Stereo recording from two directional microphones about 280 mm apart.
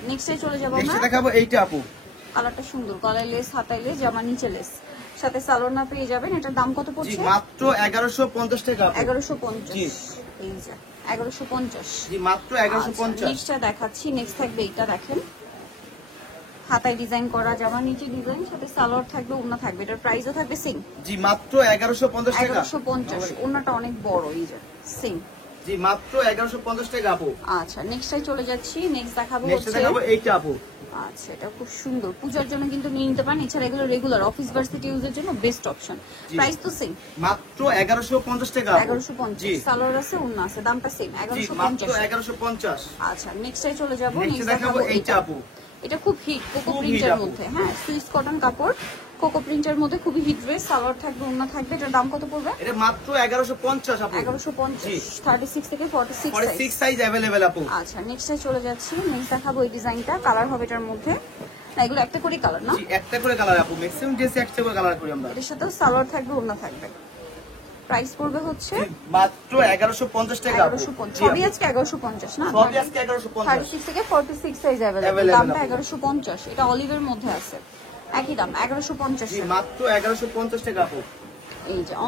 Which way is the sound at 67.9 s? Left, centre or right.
Centre.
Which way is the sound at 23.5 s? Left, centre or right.
Centre.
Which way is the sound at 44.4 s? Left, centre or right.
Centre.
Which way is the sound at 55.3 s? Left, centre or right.
Centre.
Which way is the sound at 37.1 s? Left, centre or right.
Centre.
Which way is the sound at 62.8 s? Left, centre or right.
Centre.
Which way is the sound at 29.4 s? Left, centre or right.
Centre.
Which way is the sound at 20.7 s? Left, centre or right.
Centre.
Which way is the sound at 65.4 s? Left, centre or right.
Centre.